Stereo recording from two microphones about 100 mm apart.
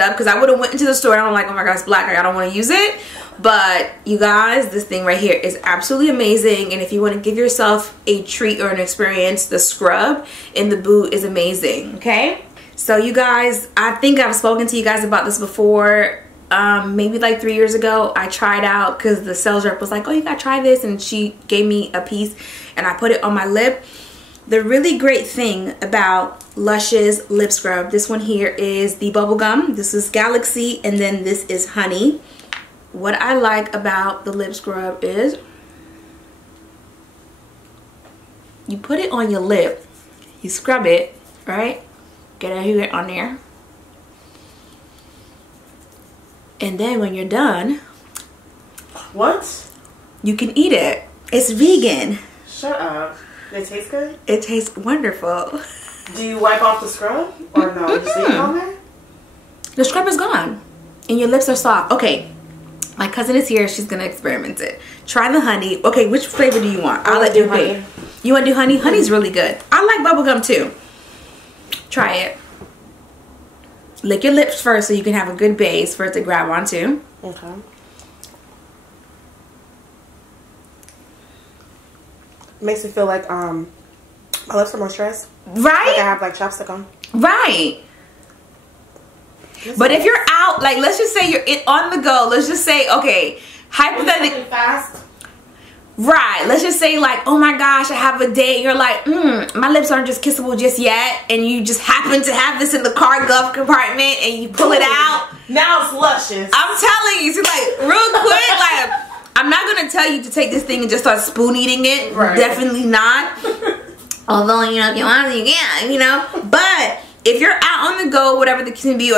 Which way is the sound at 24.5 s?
Centre (ahead or behind).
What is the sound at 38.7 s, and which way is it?
Speech, centre (ahead or behind).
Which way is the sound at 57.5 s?
Centre (ahead or behind).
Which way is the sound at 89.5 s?
Centre (ahead or behind).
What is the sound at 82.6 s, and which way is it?
Speech, 30° right (ahead or behind).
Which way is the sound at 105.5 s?
25° right (ahead or behind).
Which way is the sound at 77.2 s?
25° right (ahead or behind).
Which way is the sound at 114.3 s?
Centre (ahead or behind).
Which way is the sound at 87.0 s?
Centre (ahead or behind).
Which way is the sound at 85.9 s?
30° right (ahead or behind).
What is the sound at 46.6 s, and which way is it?
Speech, centre (ahead or behind).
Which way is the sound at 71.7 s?
Centre (ahead or behind).